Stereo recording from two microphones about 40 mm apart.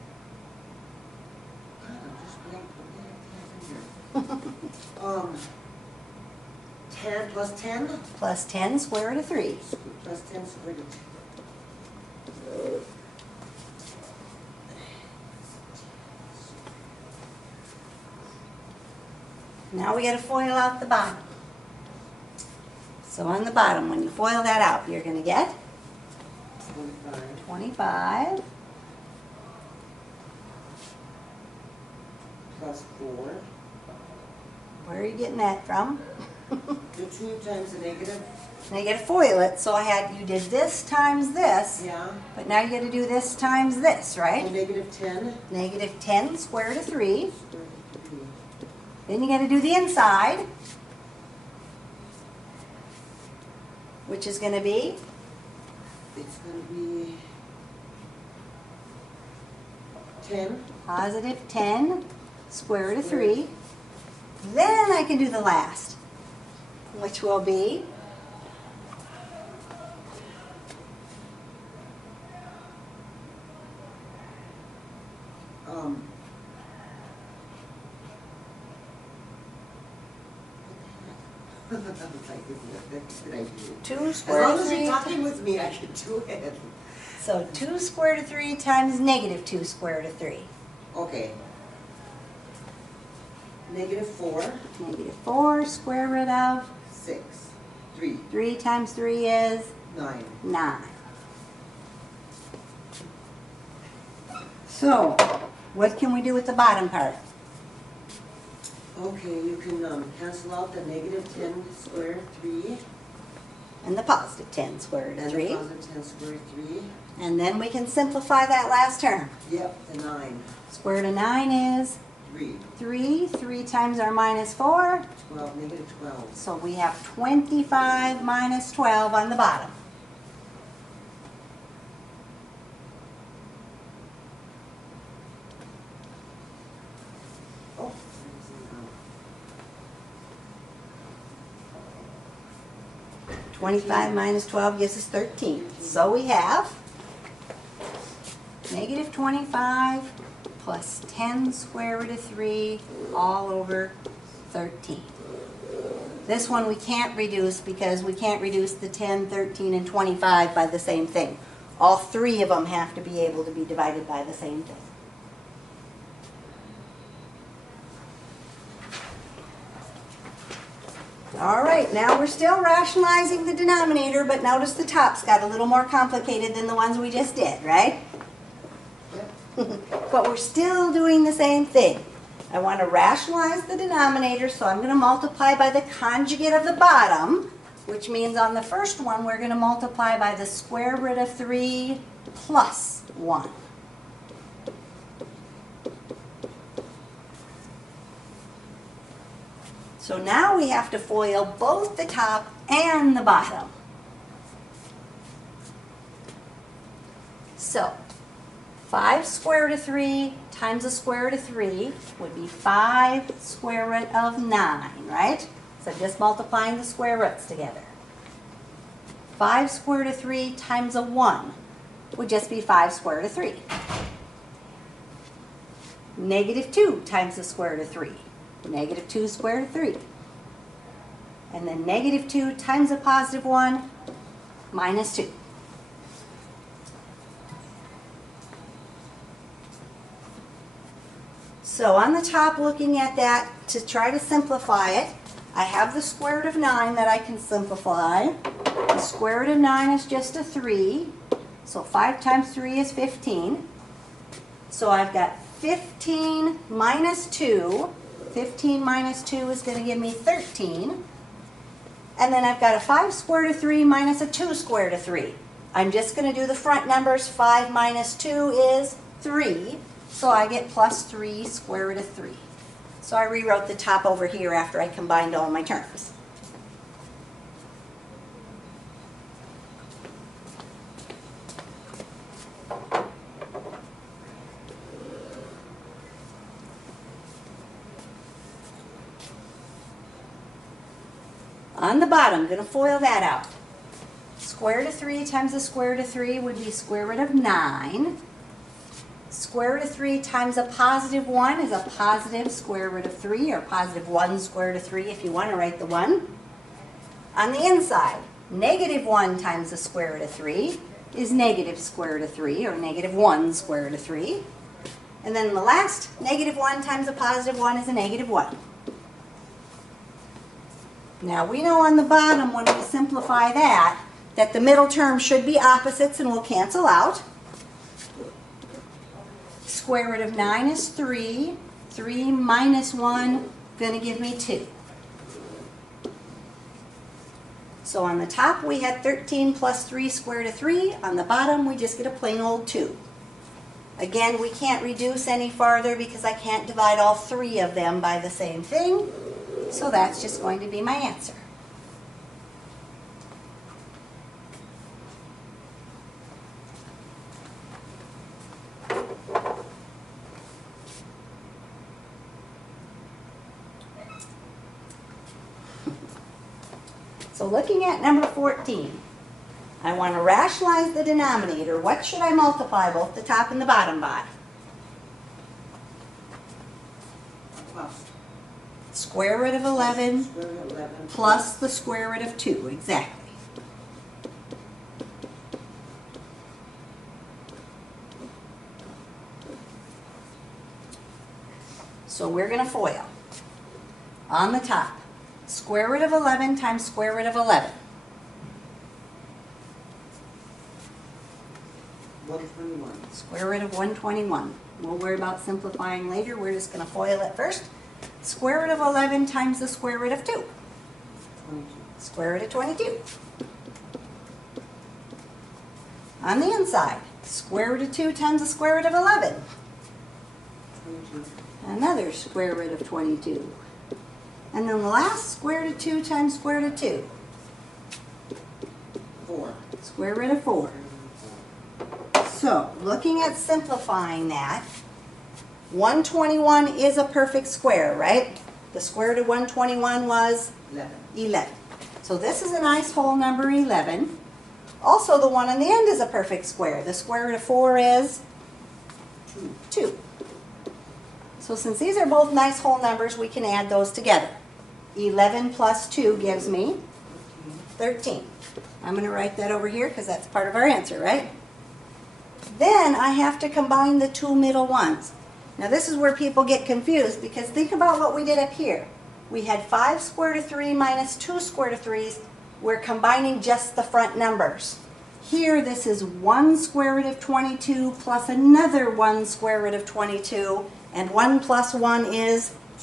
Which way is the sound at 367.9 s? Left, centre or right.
Centre.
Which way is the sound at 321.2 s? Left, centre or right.
Centre.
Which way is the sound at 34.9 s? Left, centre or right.
Centre.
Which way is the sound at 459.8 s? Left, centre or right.
Centre.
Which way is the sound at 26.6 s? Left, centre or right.
Centre.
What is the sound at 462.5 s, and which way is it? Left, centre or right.
A woman's voice, centre.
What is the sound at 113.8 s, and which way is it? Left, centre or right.
Speech, centre.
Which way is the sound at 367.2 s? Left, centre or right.
Centre.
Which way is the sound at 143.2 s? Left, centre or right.
Centre.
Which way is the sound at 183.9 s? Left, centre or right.
Centre.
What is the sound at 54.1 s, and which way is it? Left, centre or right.
A woman's voice, centre.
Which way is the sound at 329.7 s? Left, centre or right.
Centre.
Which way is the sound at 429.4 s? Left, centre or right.
Centre.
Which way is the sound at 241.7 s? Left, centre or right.
Centre.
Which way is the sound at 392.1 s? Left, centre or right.
Centre.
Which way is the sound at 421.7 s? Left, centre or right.
Centre.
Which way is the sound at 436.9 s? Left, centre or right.
Centre.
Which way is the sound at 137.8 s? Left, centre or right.
Centre.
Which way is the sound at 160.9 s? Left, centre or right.
Centre.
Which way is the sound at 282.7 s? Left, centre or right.
Centre.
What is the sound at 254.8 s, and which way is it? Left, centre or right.
A woman's voice, centre.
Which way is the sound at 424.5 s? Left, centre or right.
Centre.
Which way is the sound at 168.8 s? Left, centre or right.
Centre.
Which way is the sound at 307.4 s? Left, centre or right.
Centre.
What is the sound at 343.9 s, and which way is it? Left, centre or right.
Speech, centre.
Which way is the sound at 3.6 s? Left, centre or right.
Centre.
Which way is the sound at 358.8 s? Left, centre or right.
Centre.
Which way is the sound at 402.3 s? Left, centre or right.
Centre.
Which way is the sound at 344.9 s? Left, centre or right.
Centre.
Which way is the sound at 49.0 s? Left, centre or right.
Centre.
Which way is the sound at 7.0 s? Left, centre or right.
Centre.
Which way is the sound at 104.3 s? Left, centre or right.
Centre.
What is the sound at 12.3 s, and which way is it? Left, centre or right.
Bird, centre.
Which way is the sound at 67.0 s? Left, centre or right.
Centre.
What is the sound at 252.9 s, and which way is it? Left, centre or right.
A woman's voice, centre.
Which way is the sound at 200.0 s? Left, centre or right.
Centre.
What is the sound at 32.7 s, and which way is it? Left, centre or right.
A woman's voice, centre.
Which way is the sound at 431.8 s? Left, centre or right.
Centre.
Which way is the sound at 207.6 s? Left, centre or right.
Centre.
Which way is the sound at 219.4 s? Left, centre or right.
Centre.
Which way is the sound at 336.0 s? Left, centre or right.
Centre.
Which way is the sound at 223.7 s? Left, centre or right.
Centre.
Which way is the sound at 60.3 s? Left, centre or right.
Centre.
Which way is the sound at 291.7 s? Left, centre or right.
Centre.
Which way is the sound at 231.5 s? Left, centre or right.
Centre.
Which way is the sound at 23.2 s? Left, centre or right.
Centre.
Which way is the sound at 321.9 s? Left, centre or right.
Centre.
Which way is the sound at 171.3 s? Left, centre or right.
Centre.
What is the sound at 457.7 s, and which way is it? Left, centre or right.
Speech, centre.